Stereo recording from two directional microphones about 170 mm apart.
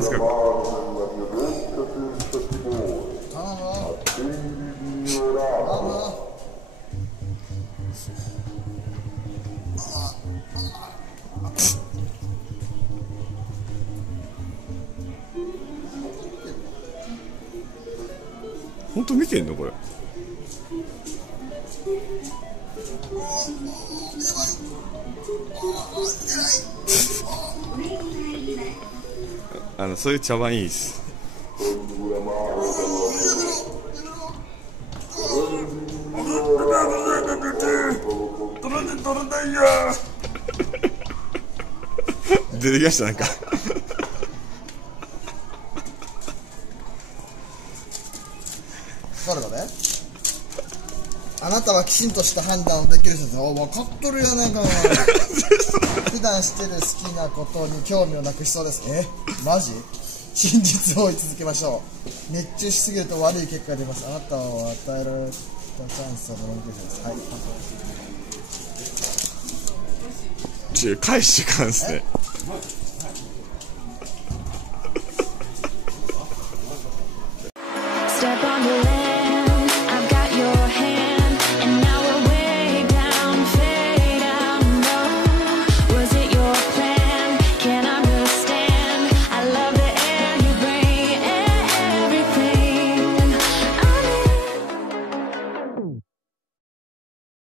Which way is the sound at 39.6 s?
Centre (ahead or behind).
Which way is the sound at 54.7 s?
5° right (ahead or behind).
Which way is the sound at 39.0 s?
20° left (ahead or behind).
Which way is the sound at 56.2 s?
20° left (ahead or behind).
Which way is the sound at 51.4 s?
45° left (ahead or behind).